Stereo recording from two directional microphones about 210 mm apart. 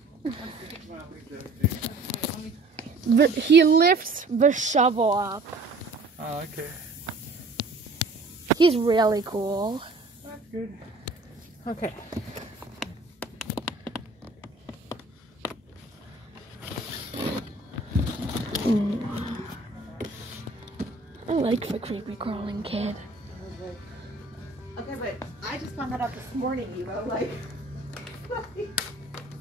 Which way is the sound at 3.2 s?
55° right (ahead or behind).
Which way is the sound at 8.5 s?
25° right (ahead or behind).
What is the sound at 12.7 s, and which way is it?
Rub, 5° left (ahead or behind).